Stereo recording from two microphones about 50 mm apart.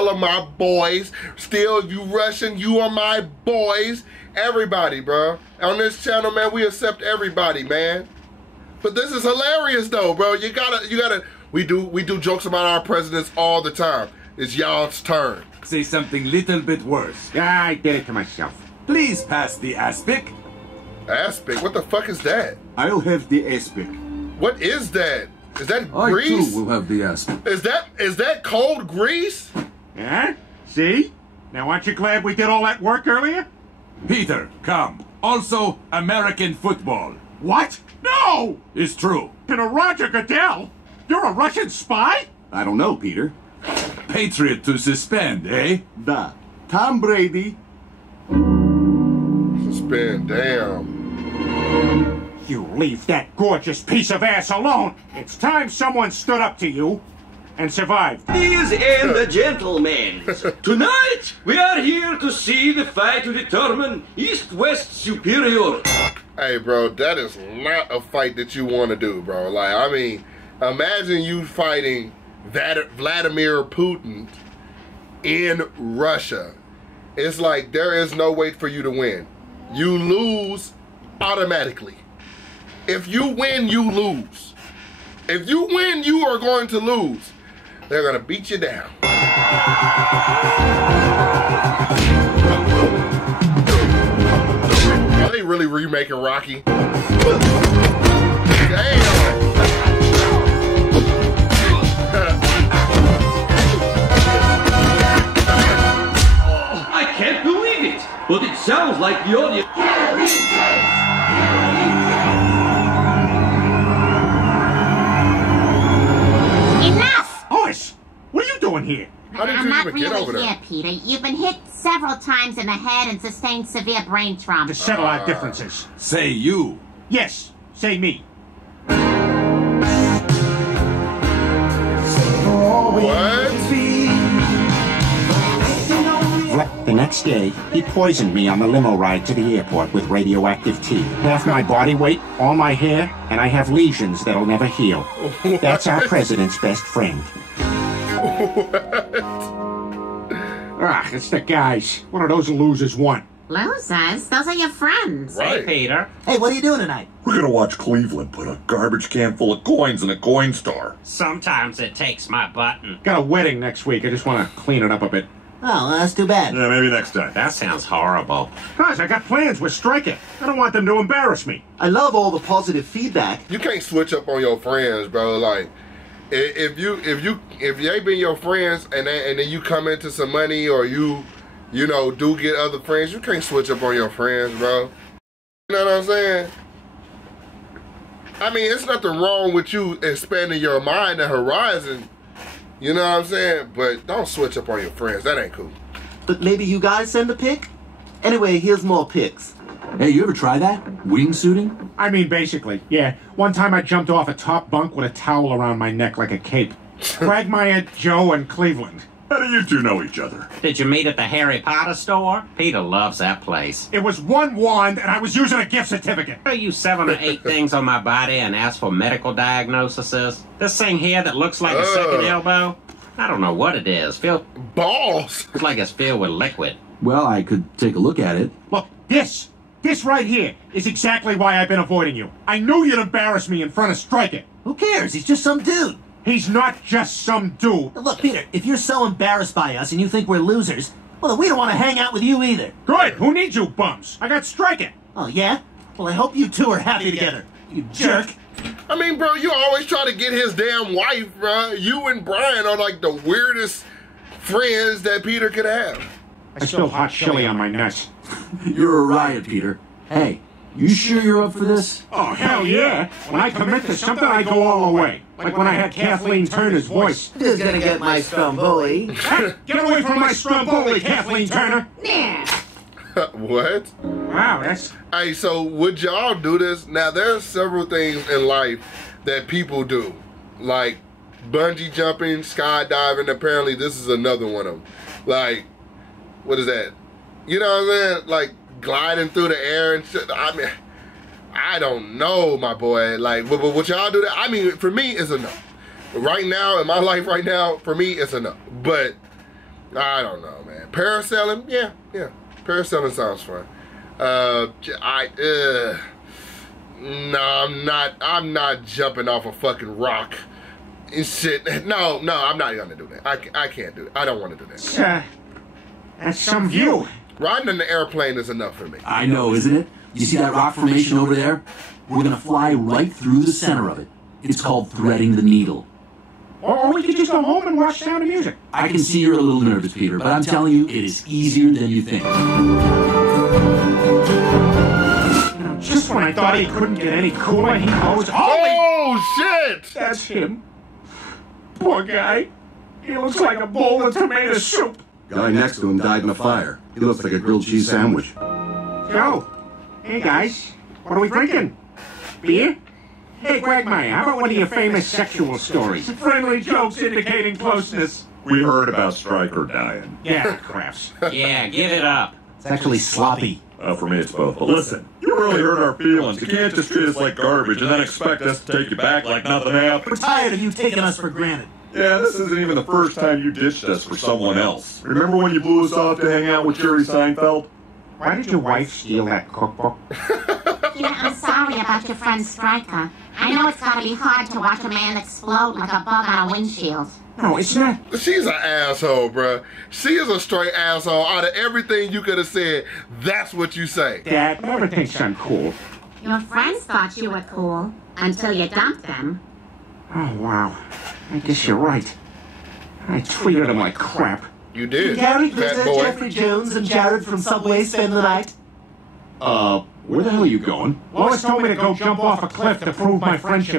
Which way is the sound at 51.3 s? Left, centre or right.
Right.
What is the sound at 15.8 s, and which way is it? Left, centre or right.
Speech, right.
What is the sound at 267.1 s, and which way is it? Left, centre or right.
A man's voice, right.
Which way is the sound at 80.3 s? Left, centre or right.
Centre.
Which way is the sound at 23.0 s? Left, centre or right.
Right.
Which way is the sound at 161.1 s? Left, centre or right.
Right.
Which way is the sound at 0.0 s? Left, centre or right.
Right.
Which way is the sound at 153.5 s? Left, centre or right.
Right.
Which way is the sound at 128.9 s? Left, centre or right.
Right.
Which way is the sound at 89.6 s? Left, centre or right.
Right.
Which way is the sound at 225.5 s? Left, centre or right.
Right.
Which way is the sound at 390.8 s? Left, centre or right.
Centre.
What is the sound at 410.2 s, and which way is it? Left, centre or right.
Speech, right.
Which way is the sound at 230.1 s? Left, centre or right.
Right.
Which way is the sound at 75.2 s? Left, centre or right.
Centre.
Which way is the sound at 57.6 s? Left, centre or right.
Right.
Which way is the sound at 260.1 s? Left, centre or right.
Centre.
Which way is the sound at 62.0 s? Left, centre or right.
Right.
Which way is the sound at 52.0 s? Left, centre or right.
Right.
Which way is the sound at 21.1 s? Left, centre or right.
Centre.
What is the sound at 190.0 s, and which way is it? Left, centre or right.
Speech, centre.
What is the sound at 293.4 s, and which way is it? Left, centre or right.
Speech, right.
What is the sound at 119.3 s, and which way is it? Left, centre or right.
A man's voice, right.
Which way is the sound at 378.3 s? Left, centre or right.
Right.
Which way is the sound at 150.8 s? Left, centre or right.
Right.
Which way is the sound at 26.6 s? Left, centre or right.
Right.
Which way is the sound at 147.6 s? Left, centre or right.
Right.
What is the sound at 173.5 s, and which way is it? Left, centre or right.
A man's voice, centre.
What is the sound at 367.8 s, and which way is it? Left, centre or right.
A woman's voice, right.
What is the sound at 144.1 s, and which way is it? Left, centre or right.
Speech, right.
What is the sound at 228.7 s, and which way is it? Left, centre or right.
Speech, right.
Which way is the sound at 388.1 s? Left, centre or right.
Right.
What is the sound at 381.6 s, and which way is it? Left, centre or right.
A woman's voice, right.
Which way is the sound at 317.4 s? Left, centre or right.
Centre.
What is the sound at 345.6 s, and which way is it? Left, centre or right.
Speech, right.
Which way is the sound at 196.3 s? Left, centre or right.
Right.